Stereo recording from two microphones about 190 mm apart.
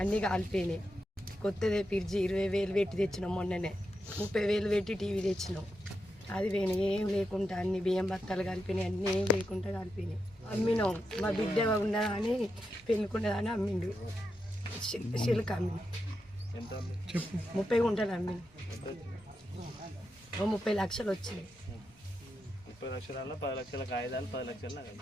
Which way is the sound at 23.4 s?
70° left (ahead or behind).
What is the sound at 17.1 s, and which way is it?
Speech, 5° right (ahead or behind).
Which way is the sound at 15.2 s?
5° left (ahead or behind).